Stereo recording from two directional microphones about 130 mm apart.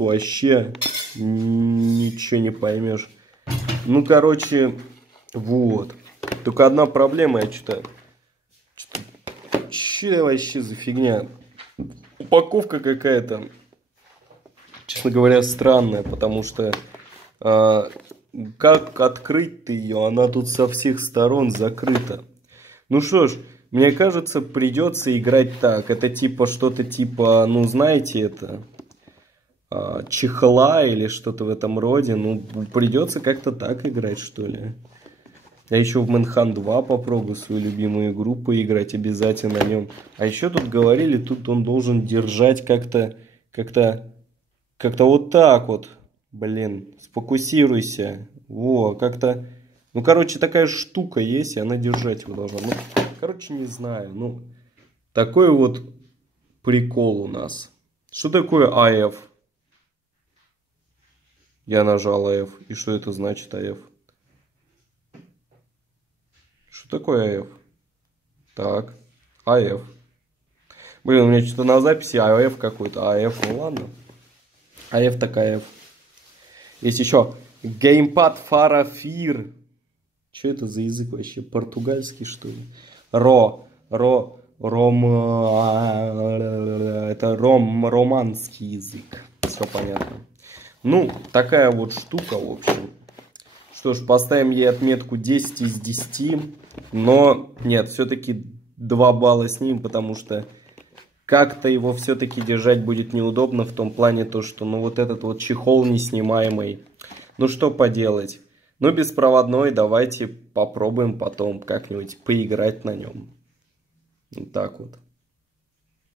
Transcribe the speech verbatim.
Вообще ничего не поймешь. Ну, короче, вот. Только одна проблема, я что-то... Че вообще за фигня? Упаковка какая-то, честно говоря, странная, потому что э, как открыть-то ее? Она тут со всех сторон закрыта. Ну что ж, мне кажется, придется играть так. Это типа что-то типа, ну знаете, это э, чехла или что-то в этом роде. Ну, придется как-то так играть, что ли. Я еще в Manhunt два попробую свою любимую игру поиграть обязательно на нем. А еще тут говорили, тут он должен держать как-то, как-то, как-то вот так вот. Блин, сфокусируйся. Во, как-то, ну, короче, такая штука есть, и она держать его должна. Ну, короче, не знаю. Ну, такой вот прикол у нас. Что такое эй эф? Я нажал эй эф. И что это значит эй эф? Что такое эй эф? Так, эй эф. Блин, у меня что-то на записи эй эф какой-то. эй эф, ну ладно. эй эф так эй эф. Есть еще геймпад Фарафир. Что это за язык вообще? Португальский, что ли? Ро. Ро. Ром. Это ром. Романский язык. Все понятно. Ну, такая вот штука, в общем. Что ж, поставим ей отметку десять из десяти. Но нет, все-таки два балла с ним, потому что как-то его все-таки держать будет неудобно в том плане, то, что ну вот этот вот чехол неснимаемый. Ну что поделать? Ну беспроводной давайте попробуем потом как-нибудь поиграть на нем. Вот так вот.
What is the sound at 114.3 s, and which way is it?
Speech, 30° right (ahead or behind).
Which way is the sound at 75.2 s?
35° right (ahead or behind).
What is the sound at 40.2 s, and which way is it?
Speech, 20° right (ahead or behind).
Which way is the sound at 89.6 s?
20° right (ahead or behind).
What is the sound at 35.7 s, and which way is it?
Speech, 25° right (ahead or behind).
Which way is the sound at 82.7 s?
35° right (ahead or behind).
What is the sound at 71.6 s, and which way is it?
Speech, 25° right (ahead or behind).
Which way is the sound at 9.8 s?
35° right (ahead or behind).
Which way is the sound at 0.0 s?
35° right (ahead or behind).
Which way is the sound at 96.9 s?
20° right (ahead or behind).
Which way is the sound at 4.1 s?
35° right (ahead or behind).